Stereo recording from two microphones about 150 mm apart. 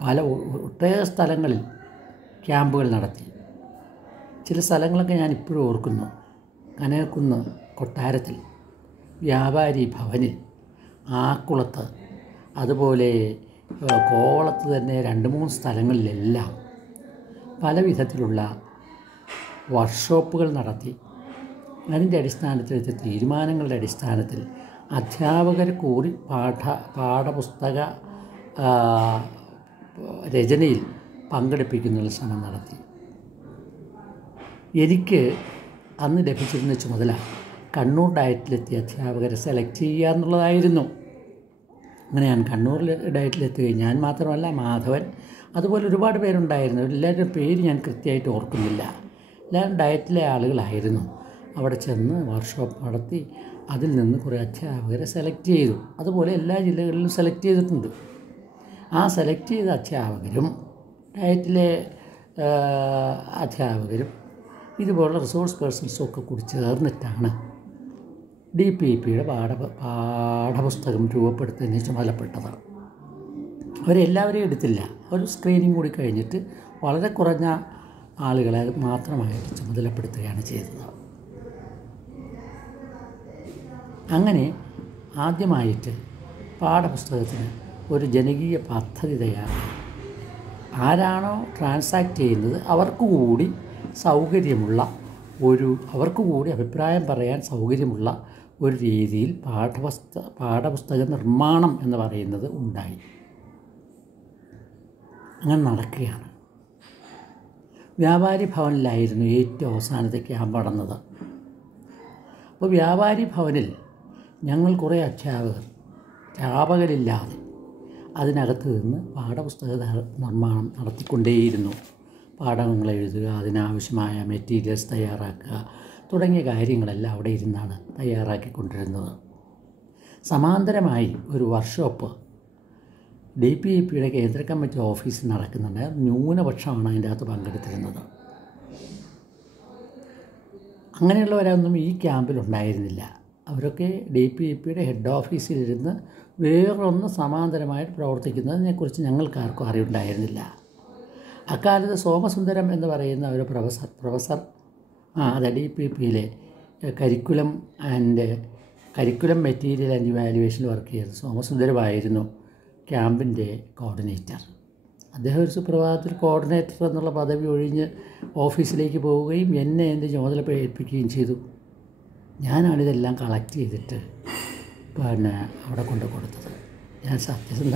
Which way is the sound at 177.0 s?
15° right (ahead or behind).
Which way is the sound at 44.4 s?
10° right (ahead or behind).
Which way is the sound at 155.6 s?
15° right (ahead or behind).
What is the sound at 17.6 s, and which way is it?
Speech, 10° right (ahead or behind).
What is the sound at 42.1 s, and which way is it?
Speech, 10° right (ahead or behind).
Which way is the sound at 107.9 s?
15° right (ahead or behind).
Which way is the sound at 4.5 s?
10° right (ahead or behind).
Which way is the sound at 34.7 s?
15° right (ahead or behind).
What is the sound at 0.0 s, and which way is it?
Speech, 10° right (ahead or behind).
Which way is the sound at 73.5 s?
10° right (ahead or behind).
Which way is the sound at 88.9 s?
10° right (ahead or behind).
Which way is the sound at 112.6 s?
15° right (ahead or behind).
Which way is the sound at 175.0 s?
15° right (ahead or behind).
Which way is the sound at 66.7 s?
15° right (ahead or behind).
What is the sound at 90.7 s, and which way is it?
Speech, 10° right (ahead or behind).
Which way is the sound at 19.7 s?
15° right (ahead or behind).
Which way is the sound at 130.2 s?
10° right (ahead or behind).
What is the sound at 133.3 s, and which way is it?
Speech, 10° right (ahead or behind).